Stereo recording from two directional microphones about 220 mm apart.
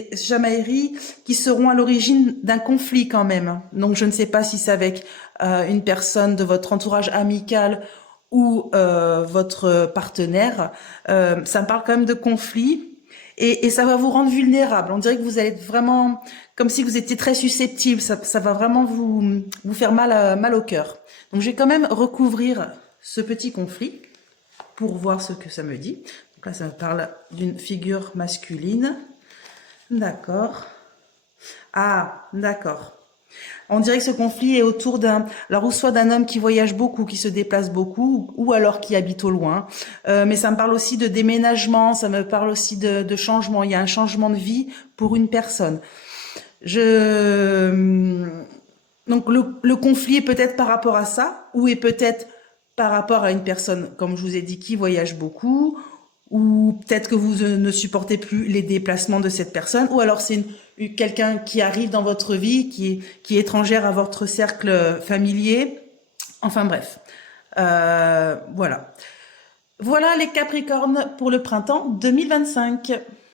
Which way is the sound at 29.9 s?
55° left (ahead or behind).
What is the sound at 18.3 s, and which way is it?
Speech, 45° left (ahead or behind).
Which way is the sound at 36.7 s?
45° left (ahead or behind).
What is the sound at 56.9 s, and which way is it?
A man's voice, 45° left (ahead or behind).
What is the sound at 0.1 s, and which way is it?
A man's voice, 45° left (ahead or behind).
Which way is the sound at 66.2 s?
45° left (ahead or behind).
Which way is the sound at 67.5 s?
45° left (ahead or behind).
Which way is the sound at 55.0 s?
45° left (ahead or behind).